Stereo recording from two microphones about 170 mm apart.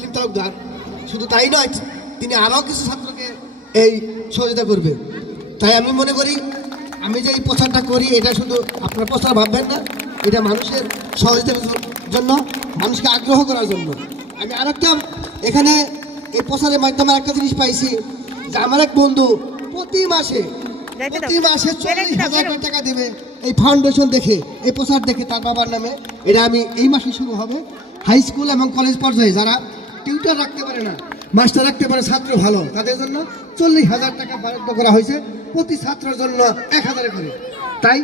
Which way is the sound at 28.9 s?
30° left (ahead or behind).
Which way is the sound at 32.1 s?
40° left (ahead or behind).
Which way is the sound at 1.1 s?
45° right (ahead or behind).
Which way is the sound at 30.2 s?
55° left (ahead or behind).